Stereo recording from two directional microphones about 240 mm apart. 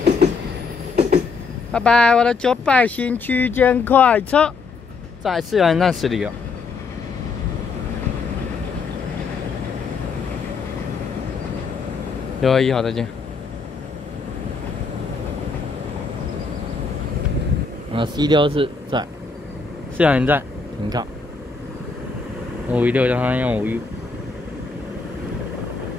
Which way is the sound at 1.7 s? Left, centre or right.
Centre.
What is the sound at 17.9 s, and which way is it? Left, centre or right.
Speech, centre.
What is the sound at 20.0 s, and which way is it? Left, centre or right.
Speech, centre.